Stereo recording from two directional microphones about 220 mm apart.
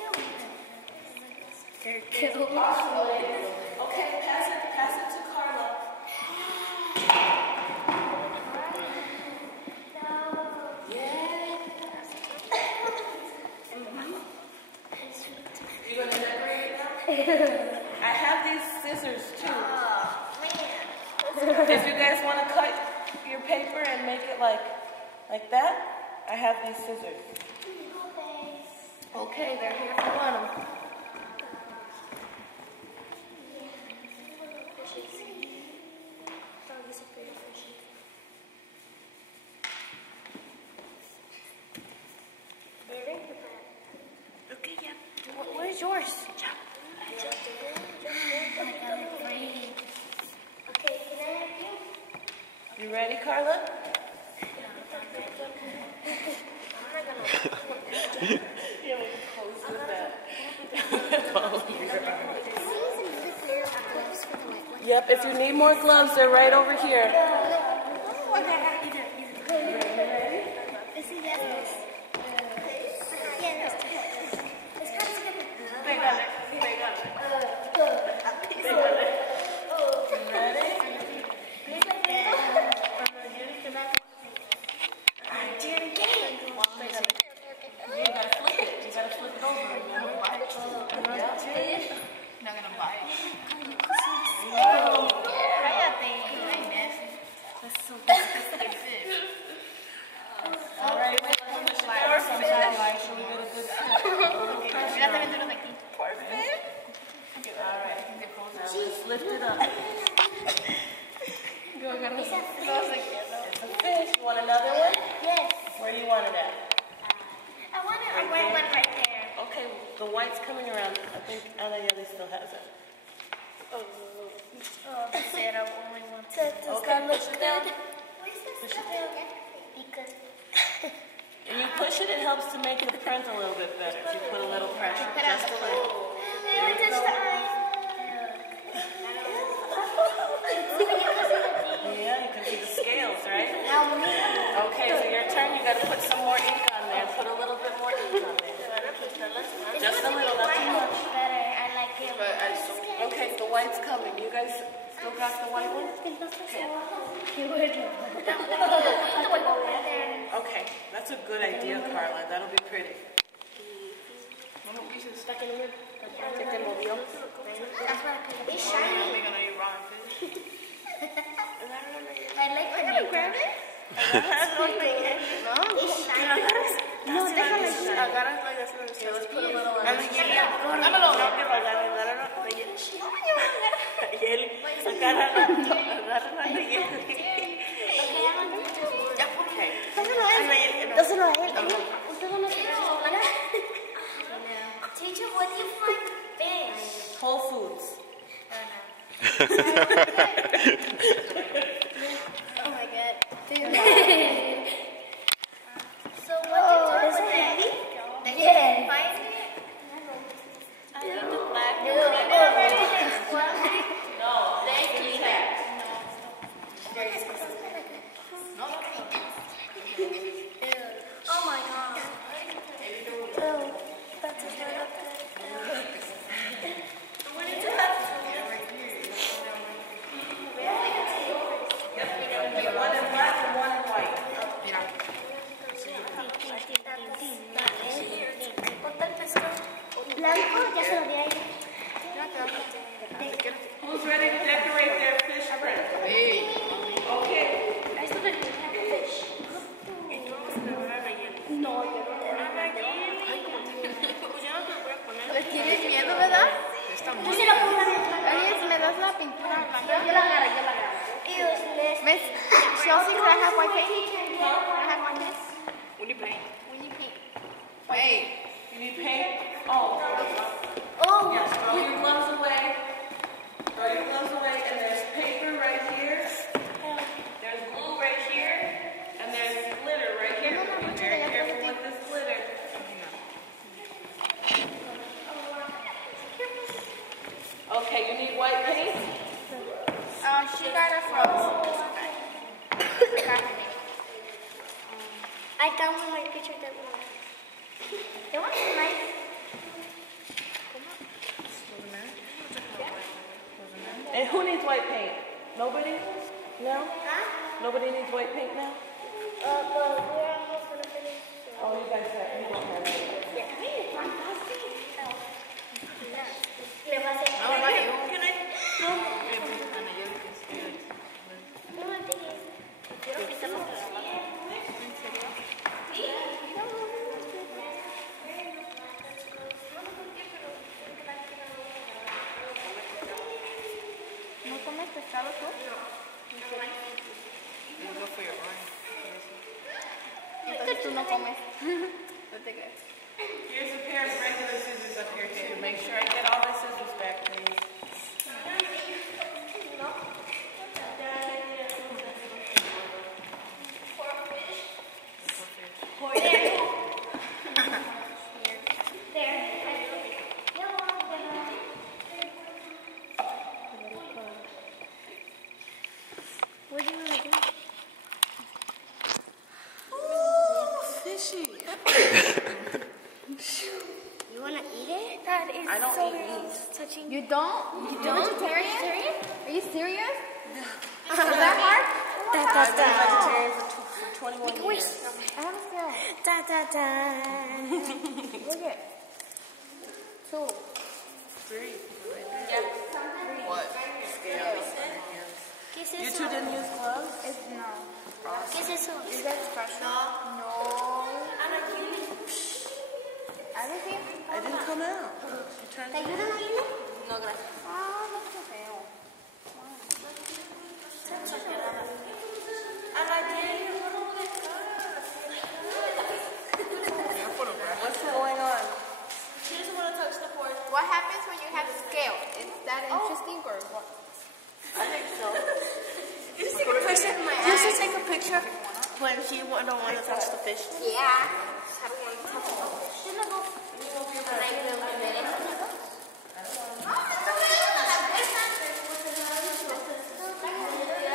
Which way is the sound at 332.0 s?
10° left (ahead or behind).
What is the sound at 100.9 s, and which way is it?
Single-lens reflex camera, 10° left (ahead or behind).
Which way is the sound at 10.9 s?
10° left (ahead or behind).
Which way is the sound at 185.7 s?
10° left (ahead or behind).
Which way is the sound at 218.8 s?
10° left (ahead or behind).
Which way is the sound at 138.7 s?
10° left (ahead or behind).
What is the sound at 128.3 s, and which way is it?
A child's voice, 10° left (ahead or behind).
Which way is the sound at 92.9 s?
10° left (ahead or behind).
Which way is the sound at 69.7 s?
10° left (ahead or behind).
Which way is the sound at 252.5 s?
10° left (ahead or behind).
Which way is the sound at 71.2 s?
10° left (ahead or behind).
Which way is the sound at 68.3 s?
15° left (ahead or behind).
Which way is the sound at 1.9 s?
10° left (ahead or behind).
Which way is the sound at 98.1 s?
10° left (ahead or behind).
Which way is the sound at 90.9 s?
10° left (ahead or behind).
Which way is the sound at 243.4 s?
10° left (ahead or behind).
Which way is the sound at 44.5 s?
10° left (ahead or behind).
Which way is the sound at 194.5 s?
10° left (ahead or behind).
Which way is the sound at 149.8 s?
10° left (ahead or behind).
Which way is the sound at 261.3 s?
10° left (ahead or behind).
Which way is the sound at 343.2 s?
10° left (ahead or behind).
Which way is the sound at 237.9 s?
10° left (ahead or behind).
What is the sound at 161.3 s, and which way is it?
A woman's voice, 10° left (ahead or behind).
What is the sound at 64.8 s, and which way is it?
A woman's voice, 15° left (ahead or behind).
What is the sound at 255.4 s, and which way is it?
Chatter, 10° left (ahead or behind).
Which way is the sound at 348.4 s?
10° left (ahead or behind).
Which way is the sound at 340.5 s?
10° left (ahead or behind).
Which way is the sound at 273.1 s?
10° left (ahead or behind).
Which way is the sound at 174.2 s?
10° left (ahead or behind).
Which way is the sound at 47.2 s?
10° left (ahead or behind).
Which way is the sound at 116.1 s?
10° left (ahead or behind).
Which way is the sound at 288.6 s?
10° left (ahead or behind).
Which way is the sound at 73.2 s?
10° left (ahead or behind).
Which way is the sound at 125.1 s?
10° left (ahead or behind).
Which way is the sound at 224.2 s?
10° left (ahead or behind).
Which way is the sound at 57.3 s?
20° right (ahead or behind).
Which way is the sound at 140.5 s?
10° left (ahead or behind).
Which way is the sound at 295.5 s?
10° left (ahead or behind).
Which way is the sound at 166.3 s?
10° left (ahead or behind).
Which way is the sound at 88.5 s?
10° left (ahead or behind).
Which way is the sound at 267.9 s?
10° left (ahead or behind).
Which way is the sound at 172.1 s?
10° left (ahead or behind).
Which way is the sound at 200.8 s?
10° left (ahead or behind).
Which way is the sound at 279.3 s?
10° left (ahead or behind).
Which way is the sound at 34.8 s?
10° left (ahead or behind).